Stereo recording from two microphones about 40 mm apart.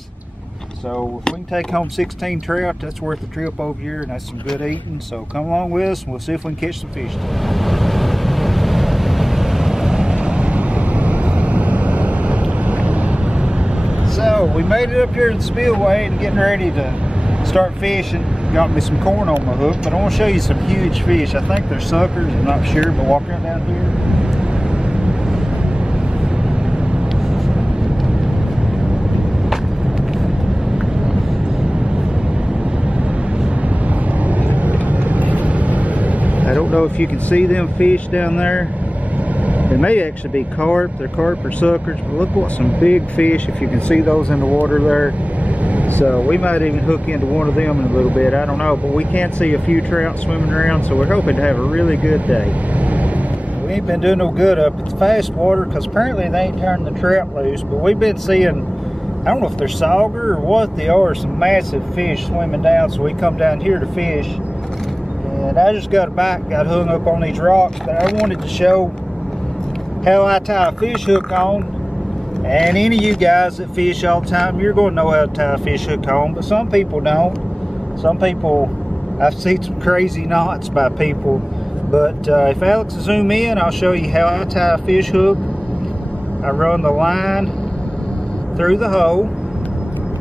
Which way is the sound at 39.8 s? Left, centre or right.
Left.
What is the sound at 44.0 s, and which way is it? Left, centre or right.
Speech, right.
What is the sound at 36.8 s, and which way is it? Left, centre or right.
Speech, left.